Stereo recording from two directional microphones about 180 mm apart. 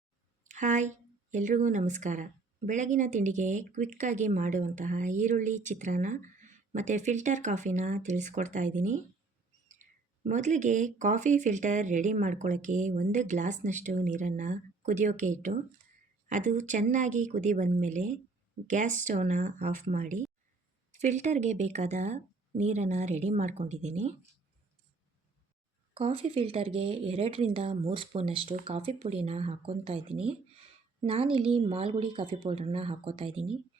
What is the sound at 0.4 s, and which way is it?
A woman's voice, 40° right (ahead or behind).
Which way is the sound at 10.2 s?
40° right (ahead or behind).